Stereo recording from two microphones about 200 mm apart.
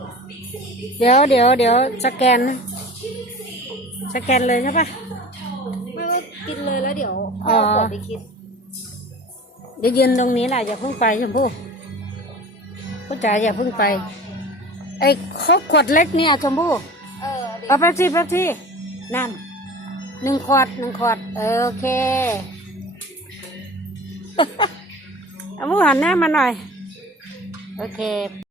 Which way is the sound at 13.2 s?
40° left (ahead or behind).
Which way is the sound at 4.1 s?
35° left (ahead or behind).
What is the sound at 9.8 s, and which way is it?
A woman's voice, 50° left (ahead or behind).